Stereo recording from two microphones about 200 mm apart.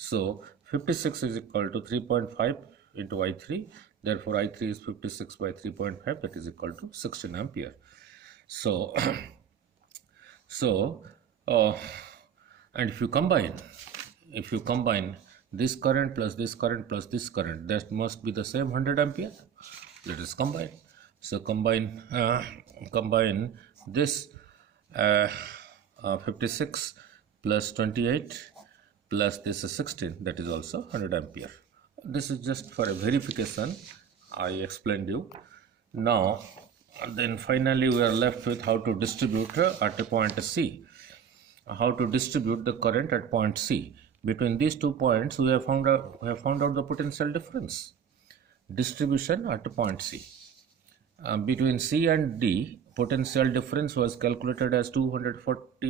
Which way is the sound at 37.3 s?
55° right (ahead or behind).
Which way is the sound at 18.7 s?
50° right (ahead or behind).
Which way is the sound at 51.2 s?
50° right (ahead or behind).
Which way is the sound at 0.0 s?
50° right (ahead or behind).